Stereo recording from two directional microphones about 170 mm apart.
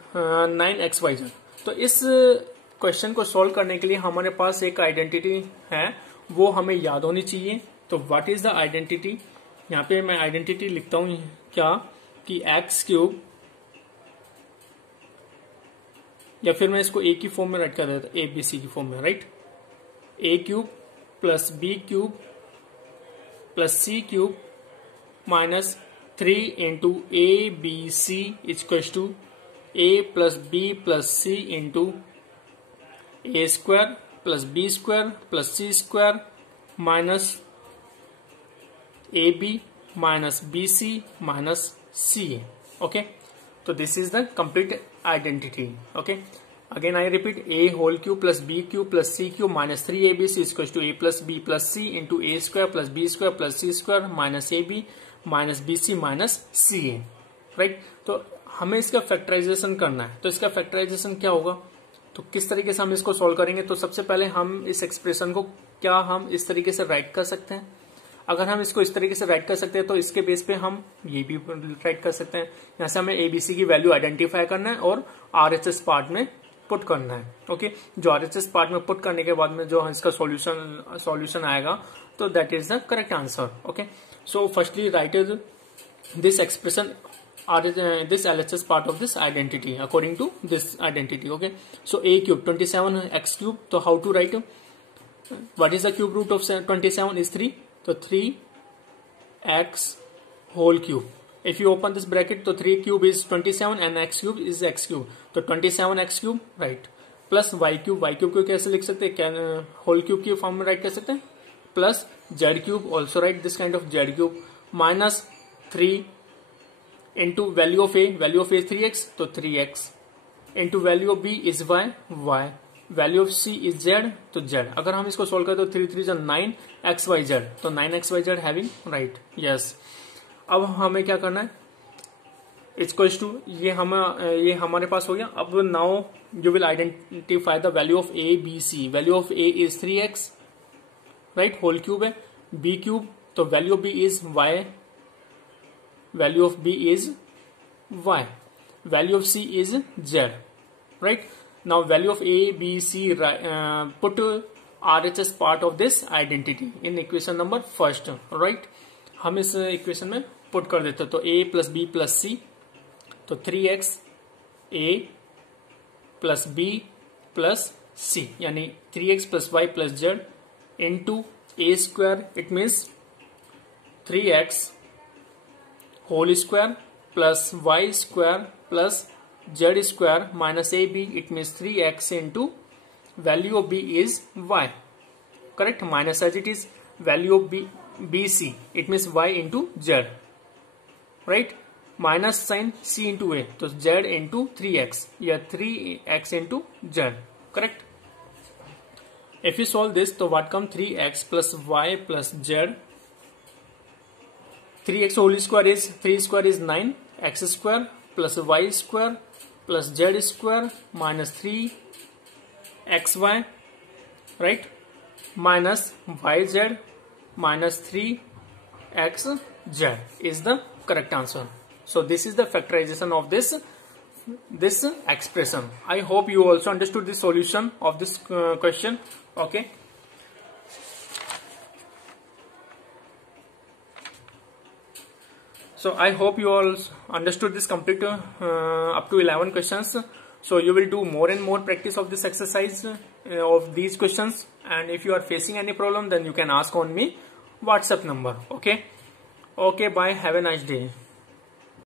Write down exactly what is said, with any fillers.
Nine x Y Z. तो इस question को सॉल्व करने के लिए हमारे पास एक आइडेंटिटी है, वो हमें याद होनी चाहिए। तो व्हाट इज द आइडेंटिटी? यहाँ पे मैं आइडेंटिटी लिखता हूं क्या कि एक्स क्यूब, या फिर मैं इसको ए की फॉर्म में राइट कर देता हूं, ए बी सी की फॉर्म में, right. A cube plus B cube plus C cube minus three into A B C equals to A plus B plus C into A square plus B square plus C square minus A B minus B C minus C A. Okay, तो this is the complete identity. Okay, again I repeat, A whole cube plus B cube plus C cube minus three A B C equals to A plus B plus C into A square plus B square plus C square minus A B minus B C minus C A, right. तो हमें इसका factorisation करना है। तो इसका factorisation क्या होगा, तो किस तरीके से हम इसको सॉल्व करेंगे? तो सबसे पहले हम इस एक्सप्रेशन को क्या हम इस तरीके से राइट कर सकते हैं? अगर हम इसको इस तरीके से राइट कर सकते हैं तो इसके बेस पे हम ये भी राइट कर सकते हैं। यहां से हमें एबीसी की वैल्यू आइडेंटिफाई करना है और आरएचएस पार्ट में पुट करना है। ओके, जो आरएचएस पार्ट में पुट करने के बाद में जो इसका सॉल्यूशन सॉल्यूशन आएगा तो that is the correct answer. Okay, so firstly right is this expression this L H S part of this identity according to this identity. Okay, so a cube twenty-seven x cube. So how to write? What is the cube root of twenty-seven? Is three. So three x whole cube. If you open this bracket, so three cube is twenty-seven and x cube is x cube. So twenty-seven x cube, right? Plus y cube. Y cube को कैसे लिख सकते हैं? क्या whole cube की form में right कर सकते हैं? Plus z cube. Also write this kind of z cube. Minus three into value of a, value of a is three x, so three x into value of b is y, y, value of c is z, तो z। अगर हम इसको solve करें तो three three जो nine x Y Z, तो nine x Y Z having right, yes. अब हमें क्या करना है? इक्वल्स टू ये हम ये हमारे पास हो गया। अब now you will identify the value of A B C. Value of A is three x, right, whole cube है। बी क्यूब, तो value of B is why, value of b is y, value of c is z, right? Now value of a, b, c, uh, put R H S part of this identity in equation number first, right? हम इस equation में put कर देते हैं। तो a plus b plus c, तो three x a plus b plus c, यानी three x plus y plus z into a square, it means three x whole square plus y square plus z square minus ab, it means three x into value of b is y, correct, minus as it is value of b bc, it means y into z, right, minus sign c into a, so z into three x, या three x into z, correct. If you solve this, so what come? three x plus y plus z, three x whole square is three square is nine, x square plus y square plus z square minus three x y, right, minus y z minus three x z is the correct answer. So this is the factorization of this this expression. I hope you also understood the solution of this uh, question. Okay. So I hope you all understood this complete uh, up to eleven questions. So you will do more and more practice of this exercise uh, of these questions. And if you are facing any problem, then you can ask on me WhatsApp number. Okay. Okay. Bye. Have a nice day.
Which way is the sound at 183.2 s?
25° left (ahead or behind).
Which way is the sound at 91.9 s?
30° left (ahead or behind).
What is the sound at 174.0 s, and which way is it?
Speech, 30° left (ahead or behind).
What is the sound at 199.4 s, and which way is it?
Speech, 35° left (ahead or behind).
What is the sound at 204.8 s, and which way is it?
Speech, 25° left (ahead or behind).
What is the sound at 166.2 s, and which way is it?
Speech, 30° left (ahead or behind).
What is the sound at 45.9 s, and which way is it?
Speech, 20° left (ahead or behind).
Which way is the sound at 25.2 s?
40° left (ahead or behind).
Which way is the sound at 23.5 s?
40° left (ahead or behind).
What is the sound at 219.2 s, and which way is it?
A woman's voice, 25° left (ahead or behind).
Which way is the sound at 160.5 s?
25° left (ahead or behind).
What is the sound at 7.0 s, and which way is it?
A man's voice, 30° left (ahead or behind).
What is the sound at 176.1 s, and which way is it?
Speech, 25° left (ahead or behind).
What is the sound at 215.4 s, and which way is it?
Speech, 25° left (ahead or behind).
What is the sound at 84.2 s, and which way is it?
Speech, 30° left (ahead or behind).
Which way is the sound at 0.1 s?
25° left (ahead or behind).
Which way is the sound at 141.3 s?
30° left (ahead or behind).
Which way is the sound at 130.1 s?
15° left (ahead or behind).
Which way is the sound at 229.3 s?
15° left (ahead or behind).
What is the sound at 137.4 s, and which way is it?
Speech, 30° left (ahead or behind).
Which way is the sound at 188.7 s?
20° left (ahead or behind).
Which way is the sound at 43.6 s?
20° left (ahead or behind).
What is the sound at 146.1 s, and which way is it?
Speech, 25° left (ahead or behind).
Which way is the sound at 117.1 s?
25° left (ahead or behind).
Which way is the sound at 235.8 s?
5° left (ahead or behind).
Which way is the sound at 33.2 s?
35° left (ahead or behind).